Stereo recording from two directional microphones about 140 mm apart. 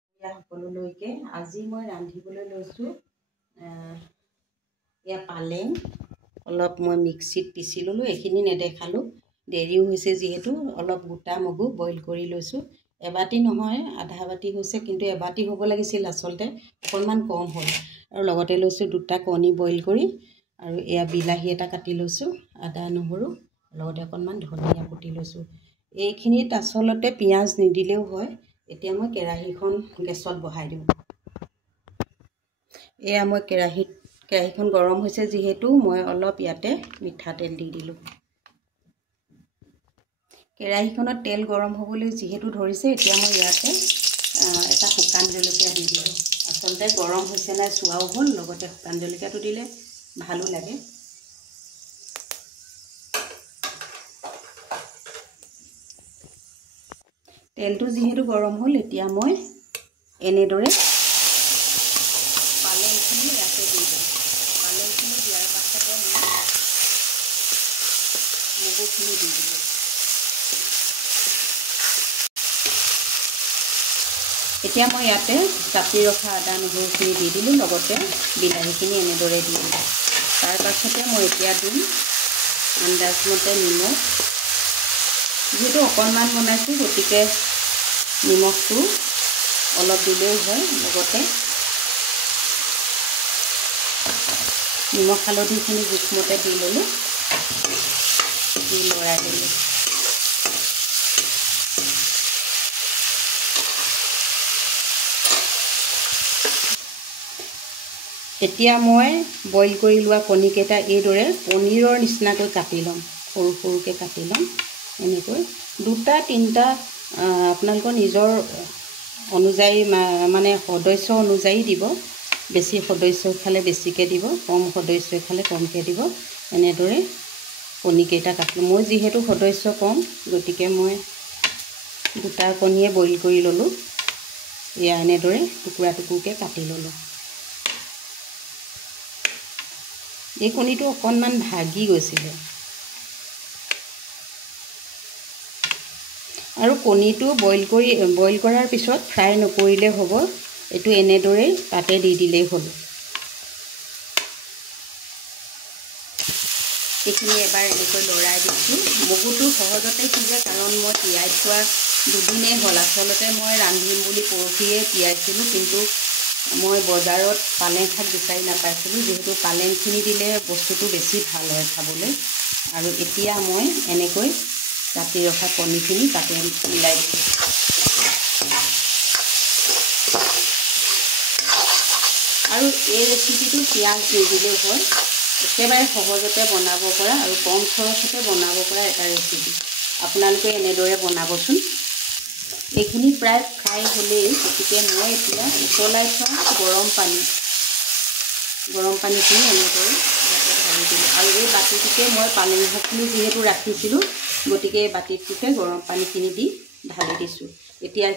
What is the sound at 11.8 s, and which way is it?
A woman's voice, 50° right (ahead or behind).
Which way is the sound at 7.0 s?
90° right.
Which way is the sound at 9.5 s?
65° right (ahead or behind).